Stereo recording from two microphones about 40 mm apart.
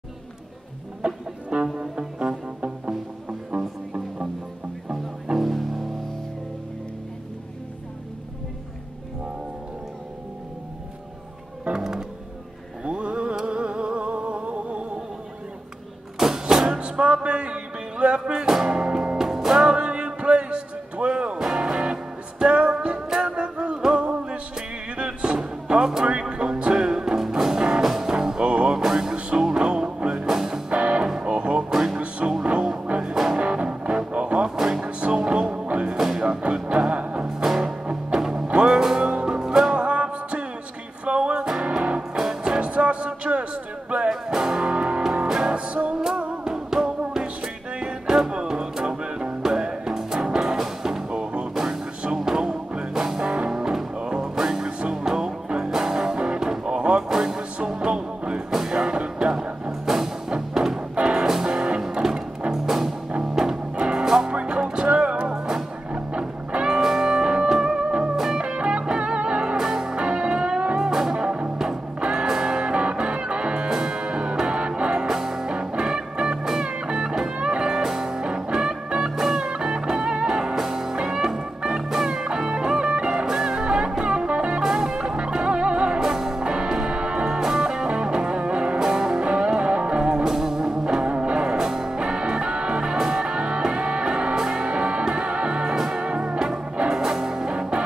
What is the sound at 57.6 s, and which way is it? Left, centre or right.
Music, right.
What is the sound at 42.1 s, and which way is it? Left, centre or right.
Music, centre.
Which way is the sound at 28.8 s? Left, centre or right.
Centre.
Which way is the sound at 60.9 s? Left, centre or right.
Right.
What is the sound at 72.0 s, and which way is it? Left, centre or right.
Music, right.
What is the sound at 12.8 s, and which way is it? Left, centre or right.
Music, right.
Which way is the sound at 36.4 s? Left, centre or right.
Right.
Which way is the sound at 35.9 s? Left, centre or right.
Centre.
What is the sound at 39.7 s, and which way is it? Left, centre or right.
Music, right.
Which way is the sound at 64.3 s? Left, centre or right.
Right.